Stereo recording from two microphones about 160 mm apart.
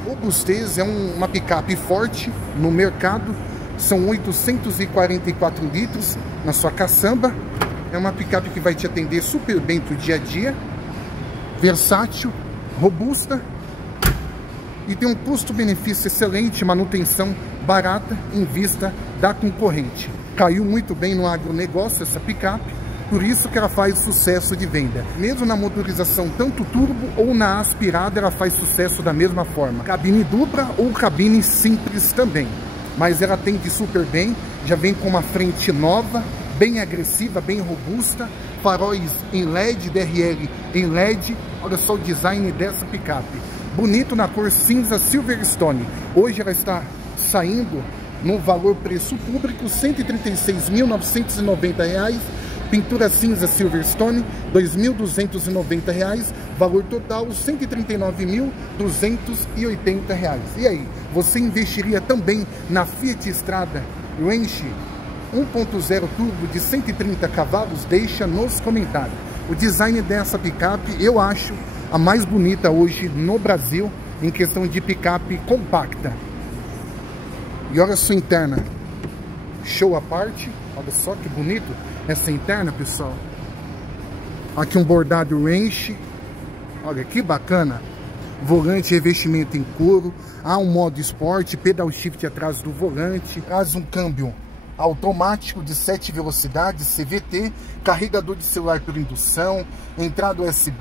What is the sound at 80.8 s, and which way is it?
Speech, 10° left (ahead or behind).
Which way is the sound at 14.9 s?
20° left (ahead or behind).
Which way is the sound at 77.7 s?
25° left (ahead or behind).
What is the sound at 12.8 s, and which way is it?
Speech, 15° left (ahead or behind).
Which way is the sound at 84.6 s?
30° left (ahead or behind).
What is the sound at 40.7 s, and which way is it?
Speech, 10° left (ahead or behind).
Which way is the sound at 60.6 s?
20° left (ahead or behind).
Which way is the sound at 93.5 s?
25° left (ahead or behind).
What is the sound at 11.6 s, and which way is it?
Speech, 30° left (ahead or behind).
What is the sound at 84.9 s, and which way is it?
Speech, 15° left (ahead or behind).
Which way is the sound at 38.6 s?
5° left (ahead or behind).